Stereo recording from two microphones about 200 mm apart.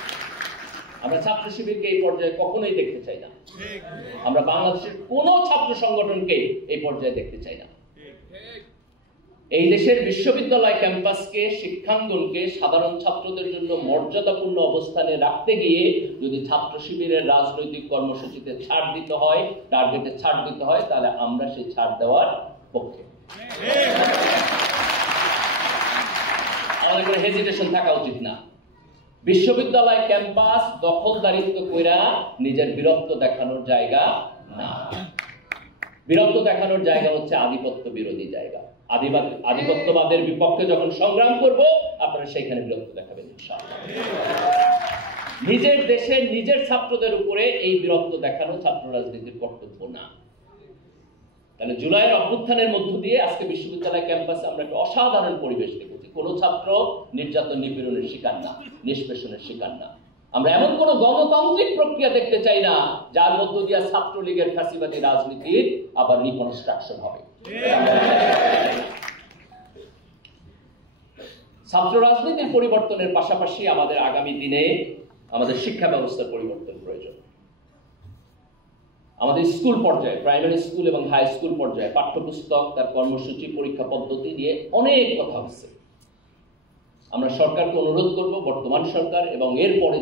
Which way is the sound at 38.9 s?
50° right (ahead or behind).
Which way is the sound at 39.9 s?
55° right (ahead or behind).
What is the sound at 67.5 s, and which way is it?
Choir, 40° right (ahead or behind).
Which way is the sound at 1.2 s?
55° right (ahead or behind).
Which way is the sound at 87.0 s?
55° right (ahead or behind).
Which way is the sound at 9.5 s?
55° right (ahead or behind).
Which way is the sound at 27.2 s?
50° right (ahead or behind).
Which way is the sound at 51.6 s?
55° right (ahead or behind).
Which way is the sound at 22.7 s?
55° right (ahead or behind).